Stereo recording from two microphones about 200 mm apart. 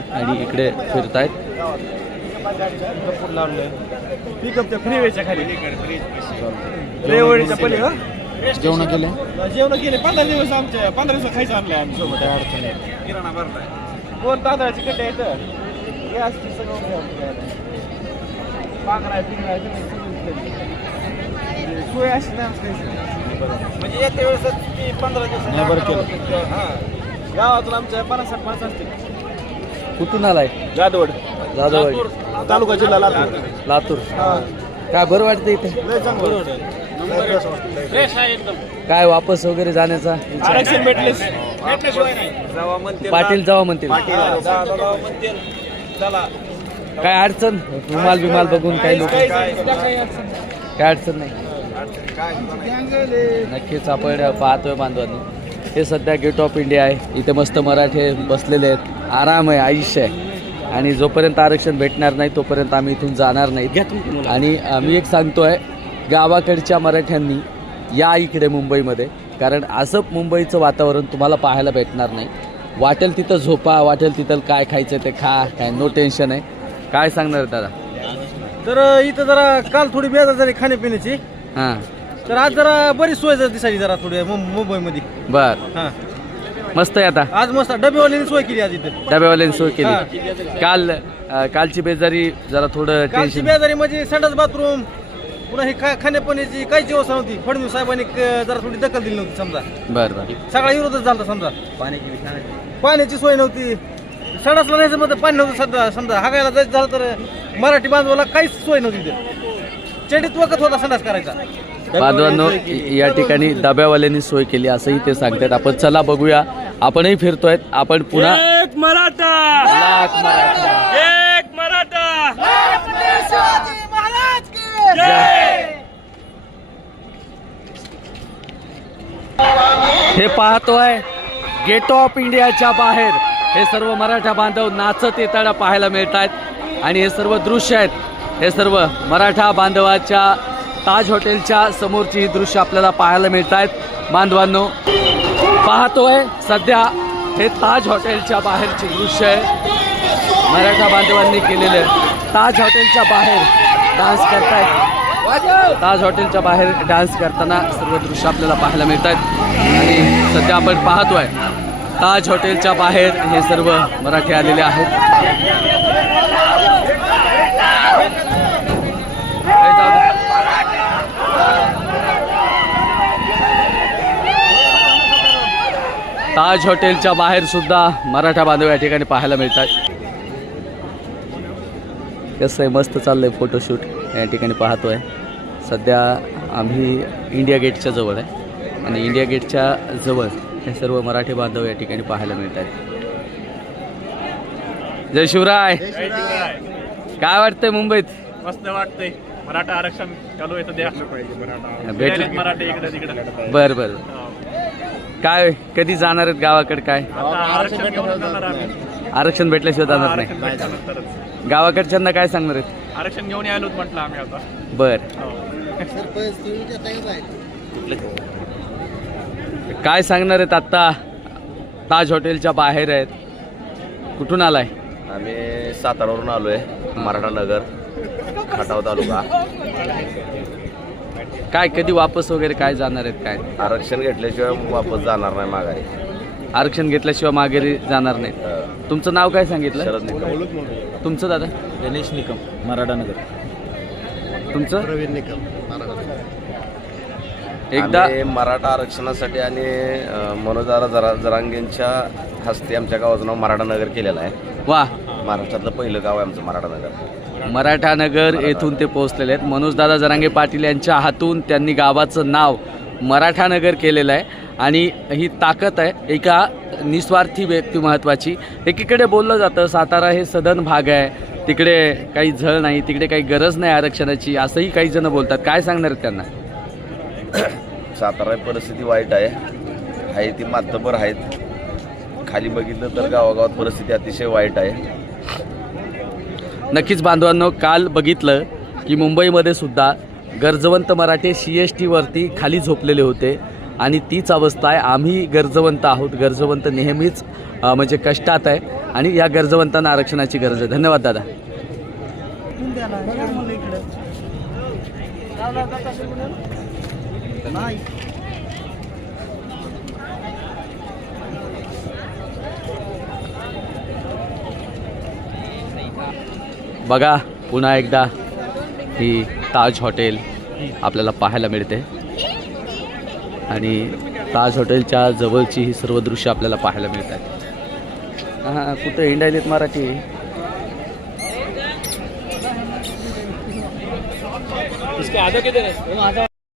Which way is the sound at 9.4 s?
30° right (ahead or behind).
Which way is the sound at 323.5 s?
10° right (ahead or behind).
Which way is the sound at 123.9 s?
10° right (ahead or behind).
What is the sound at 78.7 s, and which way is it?
A man's voice, centre (ahead or behind).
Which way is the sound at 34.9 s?
15° right (ahead or behind).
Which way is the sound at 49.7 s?
30° right (ahead or behind).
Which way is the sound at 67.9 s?
15° right (ahead or behind).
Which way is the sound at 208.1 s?
20° right (ahead or behind).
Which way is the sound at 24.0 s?
10° left (ahead or behind).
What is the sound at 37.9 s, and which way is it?
A man's voice, 25° right (ahead or behind).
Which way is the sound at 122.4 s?
20° left (ahead or behind).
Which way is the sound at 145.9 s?
20° left (ahead or behind).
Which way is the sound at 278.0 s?
5° right (ahead or behind).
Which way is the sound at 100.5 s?
5° left (ahead or behind).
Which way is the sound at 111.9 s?
20° right (ahead or behind).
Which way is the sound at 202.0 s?
5° right (ahead or behind).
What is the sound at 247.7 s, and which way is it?
A man's voice, centre (ahead or behind).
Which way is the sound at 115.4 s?
5° left (ahead or behind).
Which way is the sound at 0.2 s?
Centre (ahead or behind).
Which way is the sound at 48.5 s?
5° right (ahead or behind).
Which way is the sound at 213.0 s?
5° left (ahead or behind).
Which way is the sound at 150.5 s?
5° left (ahead or behind).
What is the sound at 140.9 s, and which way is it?
Speech, 10° right (ahead or behind).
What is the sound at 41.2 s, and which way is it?
A man's voice, 60° left (ahead or behind).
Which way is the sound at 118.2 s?
25° right (ahead or behind).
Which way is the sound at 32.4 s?
25° right (ahead or behind).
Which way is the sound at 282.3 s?
Centre (ahead or behind).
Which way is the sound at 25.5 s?
25° left (ahead or behind).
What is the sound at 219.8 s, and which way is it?
Speech, 5° right (ahead or behind).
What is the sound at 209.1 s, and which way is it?
Speech, 10° right (ahead or behind).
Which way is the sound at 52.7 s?
65° right (ahead or behind).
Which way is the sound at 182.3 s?
15° right (ahead or behind).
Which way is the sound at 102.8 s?
20° left (ahead or behind).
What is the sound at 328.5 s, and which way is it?
A man's voice, 5° left (ahead or behind).